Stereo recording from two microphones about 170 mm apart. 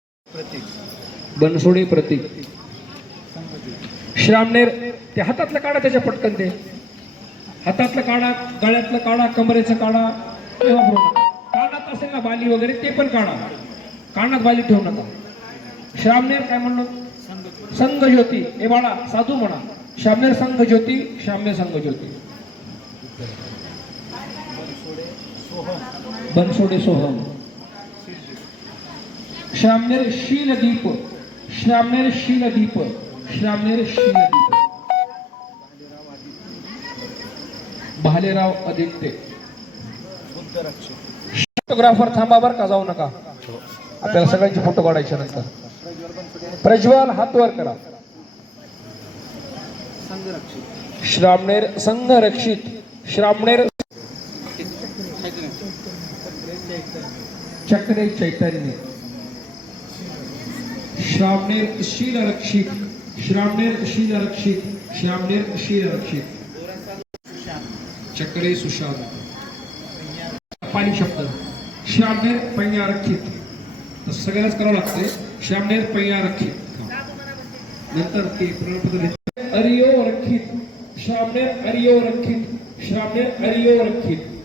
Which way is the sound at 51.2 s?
10° left (ahead or behind).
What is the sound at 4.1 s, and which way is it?
A man's voice, centre (ahead or behind).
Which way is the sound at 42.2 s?
5° left (ahead or behind).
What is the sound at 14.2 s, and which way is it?
A man's voice, 30° left (ahead or behind).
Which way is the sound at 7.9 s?
20° left (ahead or behind).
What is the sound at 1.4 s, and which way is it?
A man's voice, centre (ahead or behind).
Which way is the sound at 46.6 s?
5° left (ahead or behind).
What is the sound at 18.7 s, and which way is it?
A man's voice, 40° left (ahead or behind).